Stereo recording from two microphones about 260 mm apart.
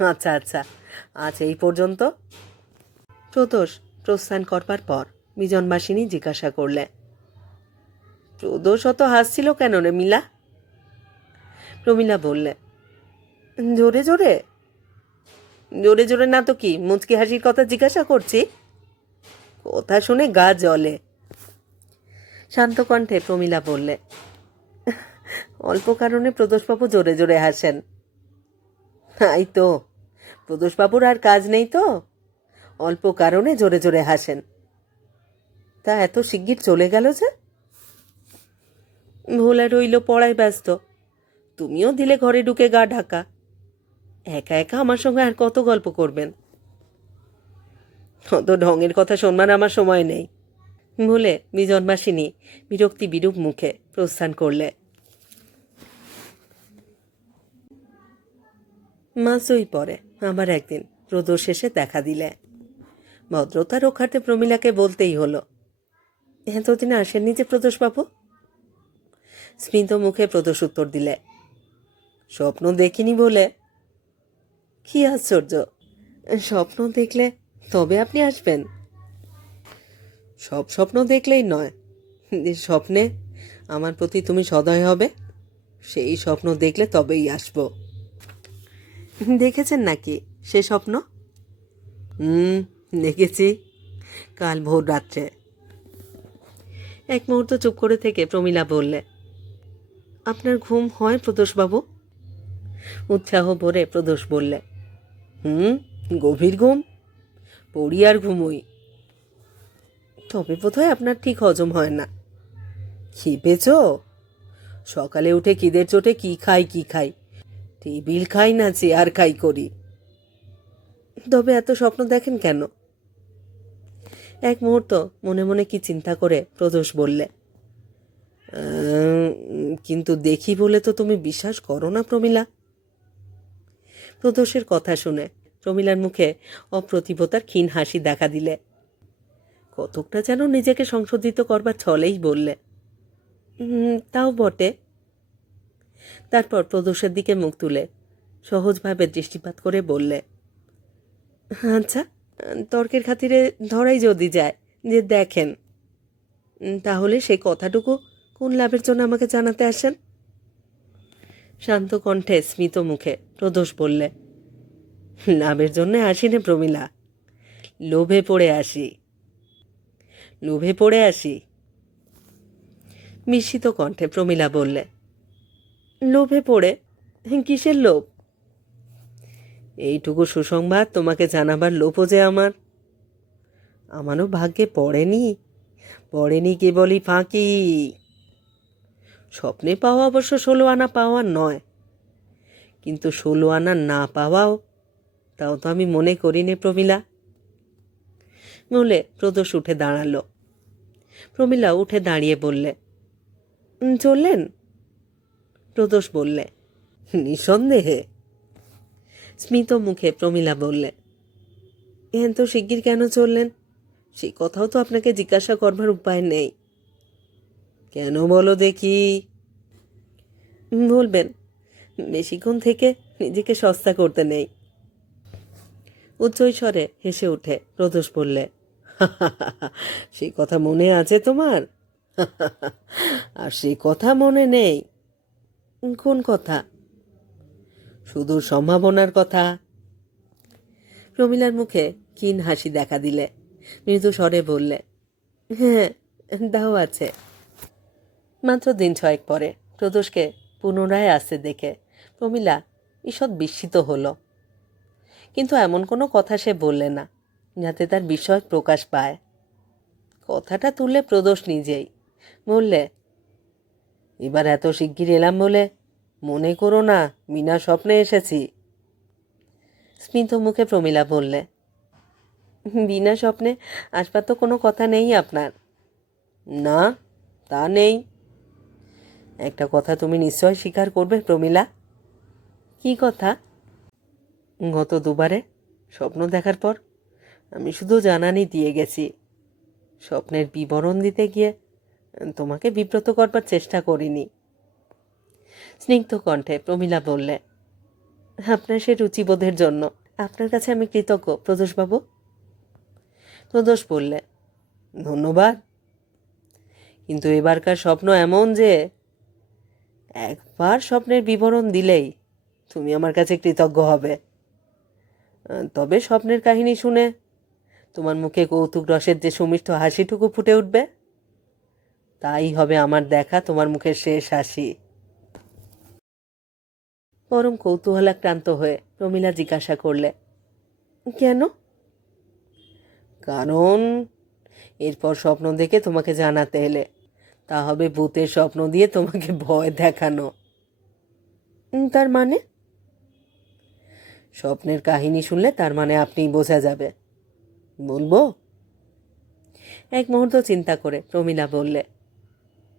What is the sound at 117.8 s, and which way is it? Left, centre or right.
Speech, centre.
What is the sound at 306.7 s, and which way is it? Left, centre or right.
Speech, centre.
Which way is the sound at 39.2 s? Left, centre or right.
Centre.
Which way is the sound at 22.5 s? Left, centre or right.
Centre.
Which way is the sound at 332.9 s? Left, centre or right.
Centre.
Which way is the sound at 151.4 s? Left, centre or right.
Centre.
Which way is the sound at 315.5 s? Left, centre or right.
Centre.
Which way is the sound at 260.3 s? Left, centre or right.
Centre.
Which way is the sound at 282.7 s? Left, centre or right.
Centre.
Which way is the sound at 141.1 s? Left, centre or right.
Centre.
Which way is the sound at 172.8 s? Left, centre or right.
Centre.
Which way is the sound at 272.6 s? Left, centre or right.
Centre.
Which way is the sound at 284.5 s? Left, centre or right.
Centre.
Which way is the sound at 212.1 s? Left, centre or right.
Centre.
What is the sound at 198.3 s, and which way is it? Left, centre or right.
Speech, centre.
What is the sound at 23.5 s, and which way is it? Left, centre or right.
Speech, centre.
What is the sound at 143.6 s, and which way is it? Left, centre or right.
Speech, centre.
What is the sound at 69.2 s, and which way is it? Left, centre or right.
Speech, centre.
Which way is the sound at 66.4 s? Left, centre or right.
Centre.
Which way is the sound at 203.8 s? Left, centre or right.
Centre.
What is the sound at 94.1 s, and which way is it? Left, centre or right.
Speech, centre.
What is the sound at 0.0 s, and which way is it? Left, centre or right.
Speech, centre.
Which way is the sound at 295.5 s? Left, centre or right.
Centre.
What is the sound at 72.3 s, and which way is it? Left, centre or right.
Speech, centre.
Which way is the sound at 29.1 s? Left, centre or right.
Centre.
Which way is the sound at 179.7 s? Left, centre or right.
Centre.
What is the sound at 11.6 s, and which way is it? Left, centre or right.
Speech, centre.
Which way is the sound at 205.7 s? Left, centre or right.
Centre.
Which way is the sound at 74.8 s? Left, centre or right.
Centre.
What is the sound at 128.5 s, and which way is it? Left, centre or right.
Speech, centre.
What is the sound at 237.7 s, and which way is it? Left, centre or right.
A man's voice, centre.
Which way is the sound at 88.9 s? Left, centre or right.
Centre.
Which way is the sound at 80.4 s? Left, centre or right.
Centre.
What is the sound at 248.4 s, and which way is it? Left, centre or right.
Speech, centre.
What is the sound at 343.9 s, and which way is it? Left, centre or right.
Speech, centre.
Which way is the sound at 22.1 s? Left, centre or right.
Centre.